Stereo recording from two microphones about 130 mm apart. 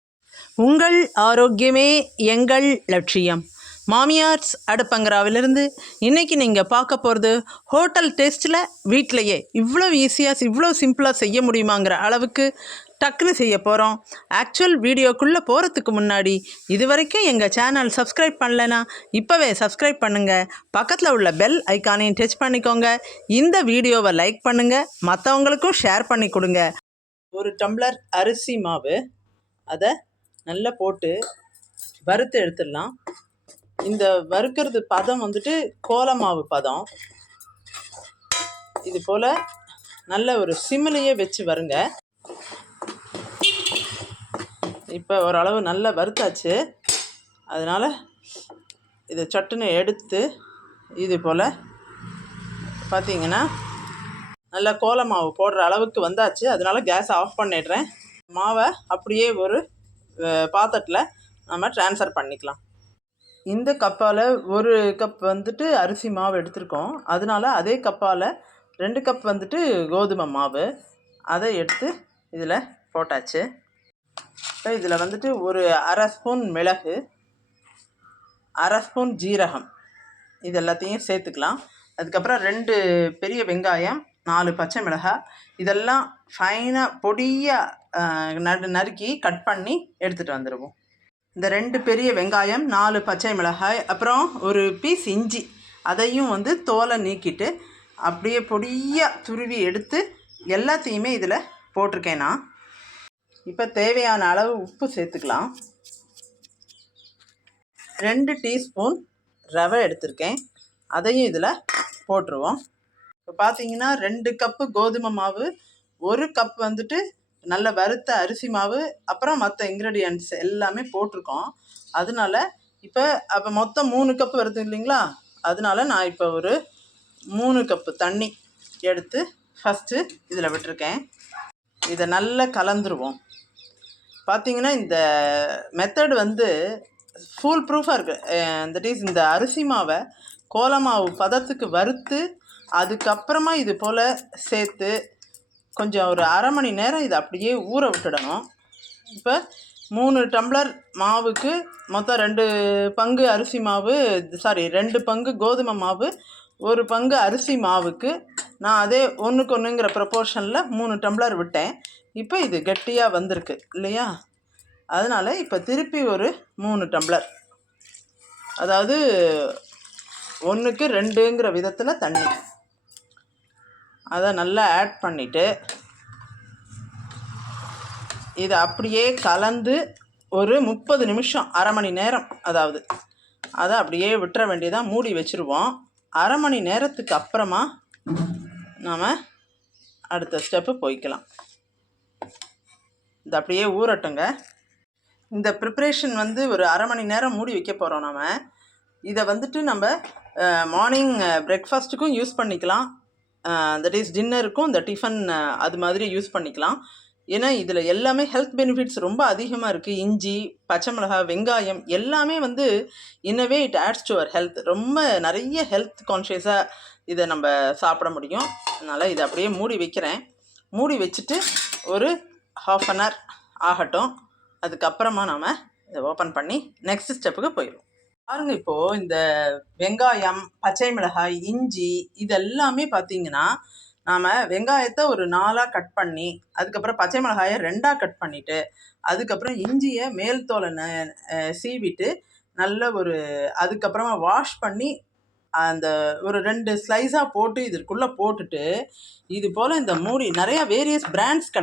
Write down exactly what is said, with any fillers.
உங்கள் ஆரோக்கியமே எங்கள் லட்சியம். மாமியார்ஸ் அடுப்பங்கராவிலிருந்து இன்றைக்கி நீங்கள் பார்க்க போகிறது ஹோட்டல் டேஸ்ட்டில் வீட்டிலையே இவ்வளோ ஈஸியாக இவ்வளோ சிம்பிளாக செய்ய முடியுமாங்கிற அளவுக்கு டக்குன்னு செய்ய போகிறோம். ஆக்சுவல் வீடியோக்குள்ளே போகிறதுக்கு முன்னாடி இது வரைக்கும் எங்கள் சேனல் சப்ஸ்கிரைப் பண்ணலைன்னா இப்போவே சப்ஸ்கிரைப் பண்ணுங்கள். பக்கத்தில் உள்ள பெல் ஐக்கானையும் டச் பண்ணிக்கோங்க. இந்த வீடியோவை லைக் பண்ணுங்கள், மற்றவங்களுக்கும் ஷேர் பண்ணி கொடுங்க. ஒரு டம்ளர் அரிசி மாவு, அதை நல்லா போட்டு வறுத்து எடுத்துடலாம். இந்த வறுக்கிறது பதம் வந்துட்டு கோலமாவு பதம். இது போல் நல்ல ஒரு சிம்மிலையே வச்சு வருங்க. இப்போ ஓரளவு நல்லா வறுத்தாச்சு. அதனால் இதை சட்டுன்னு எடுத்து இது போல் பார்த்திங்கன்னா நல்லா கோலமாவு போடுற அளவுக்கு வந்தாச்சு. அதனால் கேஸை ஆஃப் பண்ணிடுறேன். மாவை அப்படியே ஒரு பாத்திரத்தில் நம்ம ட்ரான்ஸ்ஃபர் பண்ணிக்கலாம். இந்த கப்பால் ஒரு கப் வந்துட்டு அரிசி மாவு எடுத்துருக்கோம். அதனால் அதே கப்பால் ரெண்டு கப் வந்துட்டு கோதுமை மாவு, அதை எடுத்து இதில் போட்டாச்சு. இப்போ இதில் வந்துட்டு ஒரு அரை ஸ்பூன் மிளகு, அரை ஸ்பூன் ஜீரகம், இது எல்லாத்தையும் சேர்த்துக்கலாம். அதுக்கப்புறம் ரெண்டு பெரிய வெங்காயம், நாலு பச்சை மிளகாய், இதெல்லாம் ஃபைனாக பொடியாக நடு நறுக்கி கட் பண்ணி எடுத்துகிட்டு வந்துடுவோம். இந்த ரெண்டு பெரிய வெங்காயம், நாலு பச்சை மிளகாய், அப்புறம் ஒரு பீஸ் இஞ்சி, அதையும் வந்து தோலை நீக்கிட்டு அப்படியே பொடியாக துருவி எடுத்து எல்லாத்தையுமே இதில் போட்டிருக்கேன் நான். இப்போ தேவையான அளவு உப்பு சேர்த்துக்கலாம். ரெண்டு டீஸ்பூன் ரவை எடுத்திருக்கேன், அதையும் இதில் போட்டுருவோம். இப்போ பார்த்தீங்கன்னா ரெண்டு கப்பு கோதுமை மாவு, ஒரு கப் வந்துட்டு நல்ல வறுத்த அரிசி மாவு, அப்புறம் மற்ற இன்க்ரீடியன்ட்ஸ் எல்லாமே போட்டிருக்கோம். அதனால இப்போ அப்போ மொத்தம் மூணு கப்பு வருது இல்லைங்களா? அதனால நான் இப்போ ஒரு மூணு கப்பு தண்ணி எடுத்து ஃபஸ்ட்டு இதில் விட்டுருக்கேன். இதை நல்லா கலந்துருவோம். பார்த்திங்கன்னா இந்த மெத்தட் வந்து ஃபுல் ப்ரூஃபாக இருக்குது. தட் இஸ் இந்த அரிசி மாவை கோலமாவு பதத்துக்கு வறுத்து அதுக்கப்புறமா இது போல் சேர்த்து கொஞ்சம் ஒரு அரை மணி நேரம் இதை அப்படியே ஊற விட்டுடணும். இப்போ மூணு டம்ளர் மாவுக்கு மொத்தம் ரெண்டு பங்கு அரிசி மாவு, சாரி ரெண்டு பங்கு கோதுமை மாவு, ஒரு பங்கு அரிசி மாவுக்கு நான் அதே ஒன்றுக்கு ஒன்றுங்கிற ப்ரப்போர்ஷனில் மூணு டம்ளர் விட்டேன். இப்போ இது கெட்டியாக வந்திருக்கு இல்லையா? அதனால் இப்போ திருப்பி ஒரு மூணு டம்ளர், அதாவது ஒன்றுக்கு ரெண்டுங்கிற விதத்தில் தண்ணி, அதை நல்லா ஆட் பண்ணிவிட்டு இதை அப்படியே கலந்து ஒரு முப்பது நிமிஷம், அரை மணி நேரம், அதாவது அதை அப்படியே விட்டுற வேண்டியதாக மூடி வச்சுருவோம். அரை மணி நேரத்துக்கு அப்புறமா நாம் அடுத்த ஸ்டெப்பு போய்க்கலாம். இது அப்படியே ஊறட்டுங்க. இந்த ப்ரிப்ரேஷன் வந்து ஒரு அரை மணி நேரம் மூடி வைக்க போகிறோம். நாம் இதை வந்துட்டு நம்ம மார்னிங் பிரேக்ஃபாஸ்ட்டுக்கும் யூஸ் பண்ணிக்கலாம், தட் இஸ் டின்னருக்கும் இந்த டிஃபன் அது மாதிரி யூஸ் பண்ணிக்கலாம். ஏன்னா இதில் எல்லாமே ஹெல்த் பெனிஃபிட்ஸ் ரொம்ப அதிகமாக இருக்குது. இஞ்சி, பச்சை மிளகாய், வெங்காயம் எல்லாமே வந்து இன்னவே it adds to our health. ரொம்ப நிறைய ஹெல்த் கான்ஷியஸாக இதை நம்ம சாப்பிட முடியும். அதனால் இதை அப்படியே மூடி வைக்கிறேன். மூடி வச்சுட்டு ஒரு ஹாஃப் அன் ஹவர் ஆகட்டும். அதுக்கப்புறமா நாம் இதை ஓப்பன் பண்ணி நெக்ஸ்ட் ஸ்டெப்புக்கு போயிடுவோம். பாருங்கள், இப்போது இந்த வெங்காயம், பச்சை மிளகாய், இஞ்சி இதெல்லாமே பார்த்திங்கன்னா நாம் வெங்காயத்தை ஒரு நாலாக கட் பண்ணி, அதுக்கப்புறம் பச்சை மிளகாயை ரெண்டாக கட் பண்ணிவிட்டு, அதுக்கப்புறம் இஞ்சியை மேல் தோலை சீவிட்டு நல்ல ஒரு அதுக்கப்புறமா வாஷ் பண்ணி அந்த ஒரு ரெண்டு ஸ்லைஸாக போட்டு இதற்குள்ளே போட்டுட்டு இது போல் இந்த மூடி நிறையா வேரியஸ் பிராண்ட்ஸ்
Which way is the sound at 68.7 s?
5° left (ahead or behind).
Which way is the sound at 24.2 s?
15° left (ahead or behind).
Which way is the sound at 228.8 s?
10° right (ahead or behind).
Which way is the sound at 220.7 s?
20° left (ahead or behind).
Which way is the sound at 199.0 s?
15° left (ahead or behind).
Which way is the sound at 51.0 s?
5° left (ahead or behind).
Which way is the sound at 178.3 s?
10° left (ahead or behind).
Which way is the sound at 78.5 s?
20° left (ahead or behind).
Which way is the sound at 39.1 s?
Centre (ahead or behind).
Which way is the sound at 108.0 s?
5° left (ahead or behind).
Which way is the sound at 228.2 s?
10° right (ahead or behind).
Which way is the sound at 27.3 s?
10° left (ahead or behind).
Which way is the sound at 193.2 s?
15° left (ahead or behind).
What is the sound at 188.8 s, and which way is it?
Speech, 10° left (ahead or behind).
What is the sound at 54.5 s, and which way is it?
Speech, 5° left (ahead or behind).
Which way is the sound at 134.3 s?
10° left (ahead or behind).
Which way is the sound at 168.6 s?
10° left (ahead or behind).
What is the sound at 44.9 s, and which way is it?
Speech, 5° left (ahead or behind).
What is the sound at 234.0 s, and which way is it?
Speech, 10° left (ahead or behind).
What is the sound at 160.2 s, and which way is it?
Speech, 10° left (ahead or behind).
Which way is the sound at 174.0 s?
10° left (ahead or behind).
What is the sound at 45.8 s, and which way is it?
Speech, 20° left (ahead or behind).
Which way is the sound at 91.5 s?
10° right (ahead or behind).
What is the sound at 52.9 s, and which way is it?
Speech, 5° left (ahead or behind).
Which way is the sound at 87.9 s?
10° left (ahead or behind).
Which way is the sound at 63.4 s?
15° left (ahead or behind).